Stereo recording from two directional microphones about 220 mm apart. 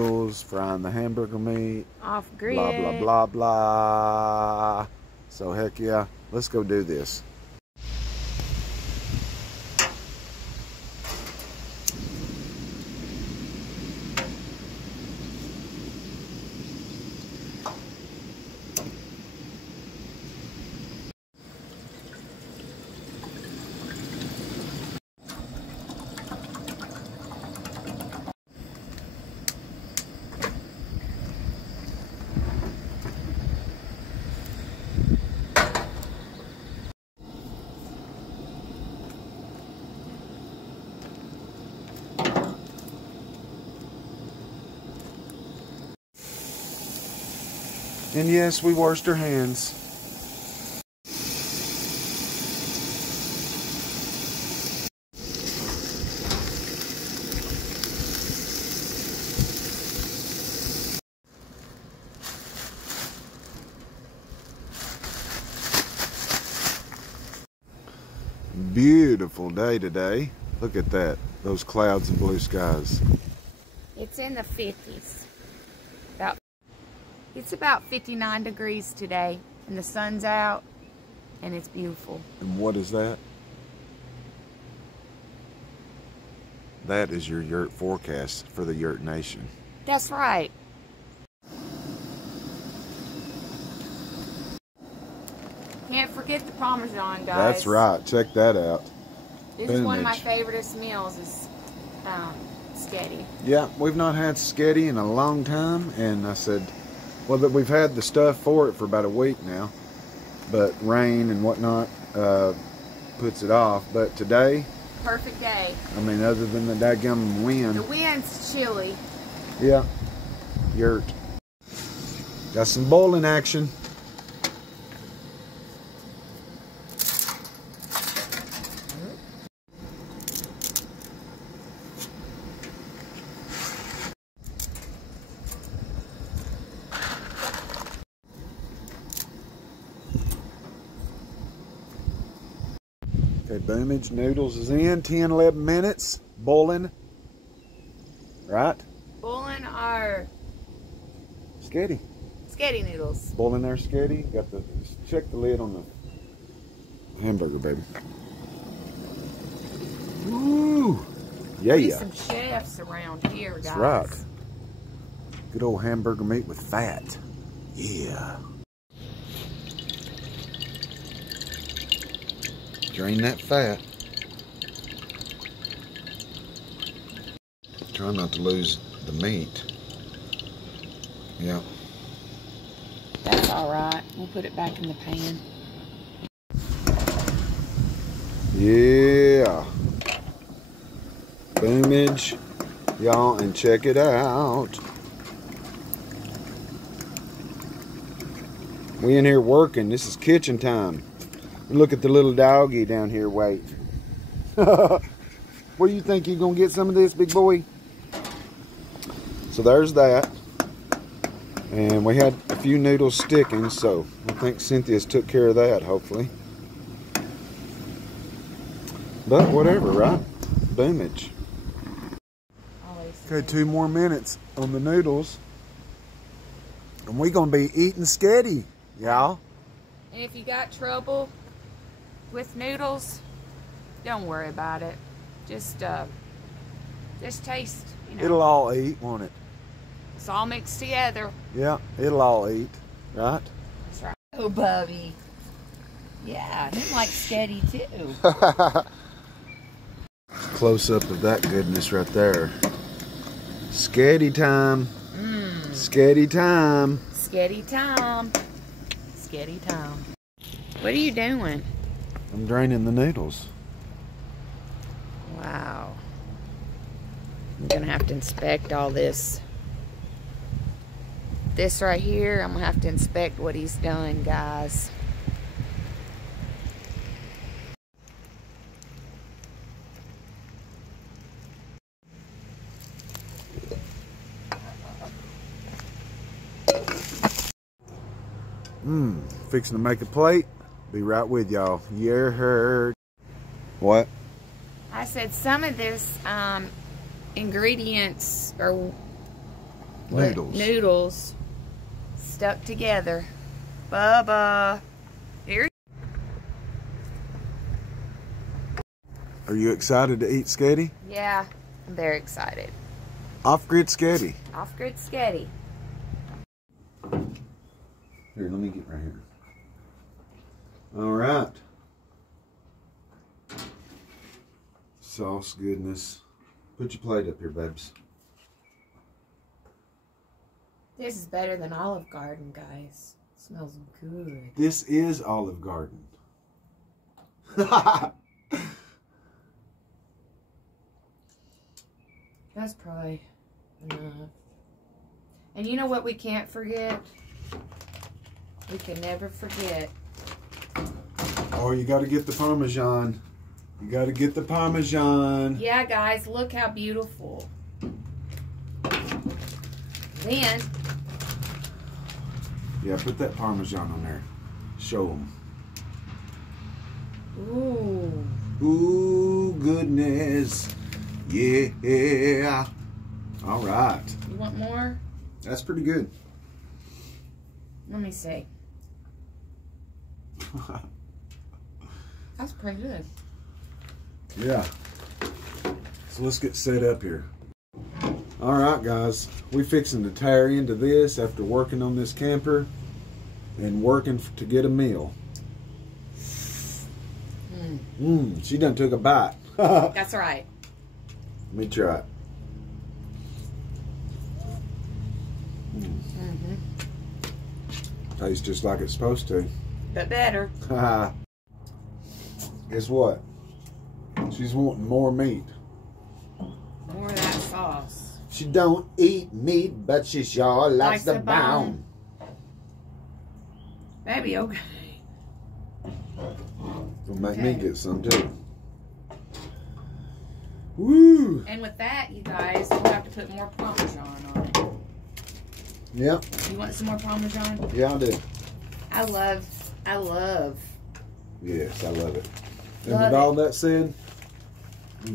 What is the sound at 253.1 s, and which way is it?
Vehicle, 30° right (ahead or behind).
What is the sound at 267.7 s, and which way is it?
Speech, centre (ahead or behind).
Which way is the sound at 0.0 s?
10° right (ahead or behind).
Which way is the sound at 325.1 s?
5° right (ahead or behind).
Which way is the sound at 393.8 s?
10° left (ahead or behind).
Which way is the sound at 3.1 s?
15° right (ahead or behind).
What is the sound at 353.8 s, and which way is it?
Speech, 10° right (ahead or behind).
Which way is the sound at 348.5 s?
25° right (ahead or behind).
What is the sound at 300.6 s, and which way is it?
Speech, 40° left (ahead or behind).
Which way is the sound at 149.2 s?
5° left (ahead or behind).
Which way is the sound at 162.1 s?
15° left (ahead or behind).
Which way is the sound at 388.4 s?
10° left (ahead or behind).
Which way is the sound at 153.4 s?
10° right (ahead or behind).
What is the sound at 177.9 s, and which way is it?
Speech, 15° right (ahead or behind).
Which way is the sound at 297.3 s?
45° left (ahead or behind).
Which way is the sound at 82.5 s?
25° left (ahead or behind).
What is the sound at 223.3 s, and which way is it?
Speech, 10° right (ahead or behind).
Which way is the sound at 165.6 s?
10° right (ahead or behind).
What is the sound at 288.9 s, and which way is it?
Speech, 10° right (ahead or behind).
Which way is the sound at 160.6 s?
5° right (ahead or behind).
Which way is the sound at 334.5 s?
5° right (ahead or behind).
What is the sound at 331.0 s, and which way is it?
Speech, 20° right (ahead or behind).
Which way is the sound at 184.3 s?
10° right (ahead or behind).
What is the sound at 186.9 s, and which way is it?
Typing, centre (ahead or behind).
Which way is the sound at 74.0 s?
15° right (ahead or behind).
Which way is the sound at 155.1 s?
5° right (ahead or behind).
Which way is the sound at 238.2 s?
15° right (ahead or behind).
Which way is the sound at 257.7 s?
35° right (ahead or behind).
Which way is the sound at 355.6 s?
30° right (ahead or behind).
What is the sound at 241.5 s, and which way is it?
Speech, 15° right (ahead or behind).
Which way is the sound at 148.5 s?
10° right (ahead or behind).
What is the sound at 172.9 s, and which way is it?
Speech, centre (ahead or behind).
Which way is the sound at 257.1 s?
50° right (ahead or behind).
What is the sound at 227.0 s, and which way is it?
Speech, 15° right (ahead or behind).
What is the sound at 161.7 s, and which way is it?
Speech, 10° right (ahead or behind).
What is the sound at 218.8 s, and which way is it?
Speech, 5° left (ahead or behind).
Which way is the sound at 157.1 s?
30° right (ahead or behind).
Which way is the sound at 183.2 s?
15° right (ahead or behind).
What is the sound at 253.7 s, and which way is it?
Speech, 5° right (ahead or behind).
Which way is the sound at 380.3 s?
10° right (ahead or behind).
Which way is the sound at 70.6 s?
5° left (ahead or behind).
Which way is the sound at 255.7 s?
5° right (ahead or behind).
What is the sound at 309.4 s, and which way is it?
Speech, 10° left (ahead or behind).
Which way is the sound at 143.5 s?
15° right (ahead or behind).